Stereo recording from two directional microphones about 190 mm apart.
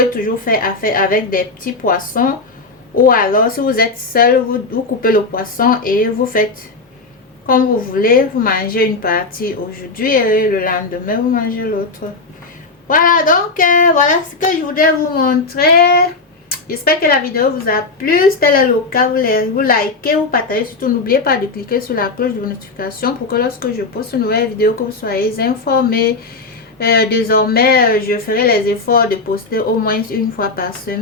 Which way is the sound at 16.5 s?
55° left (ahead or behind).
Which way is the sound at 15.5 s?
55° left (ahead or behind).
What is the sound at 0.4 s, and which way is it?
A woman's voice, 50° left (ahead or behind).